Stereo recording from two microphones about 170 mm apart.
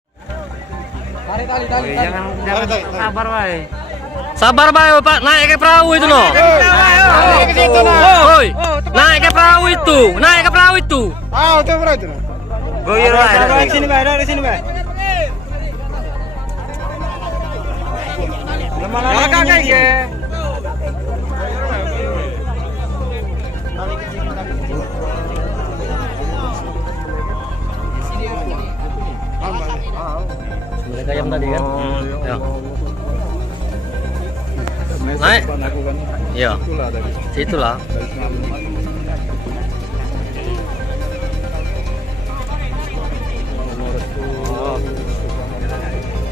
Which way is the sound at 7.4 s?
45° right (ahead or behind).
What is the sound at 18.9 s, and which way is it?
A man's voice, 30° right (ahead or behind).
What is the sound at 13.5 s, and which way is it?
Speech, 40° right (ahead or behind).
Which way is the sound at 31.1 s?
10° right (ahead or behind).